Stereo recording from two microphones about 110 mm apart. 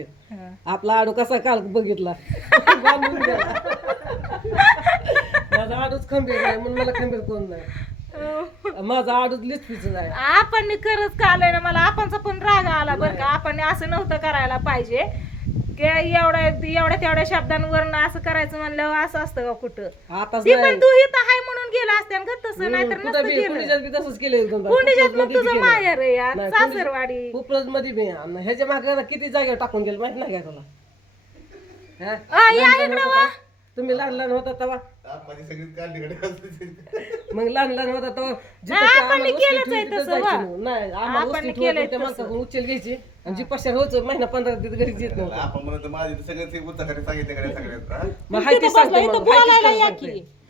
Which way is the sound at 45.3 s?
65° right (ahead or behind).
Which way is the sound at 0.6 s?
50° right (ahead or behind).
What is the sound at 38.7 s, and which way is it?
A woman's voice, 5° right (ahead or behind).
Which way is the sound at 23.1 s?
40° right (ahead or behind).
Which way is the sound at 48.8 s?
65° left (ahead or behind).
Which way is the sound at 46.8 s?
35° right (ahead or behind).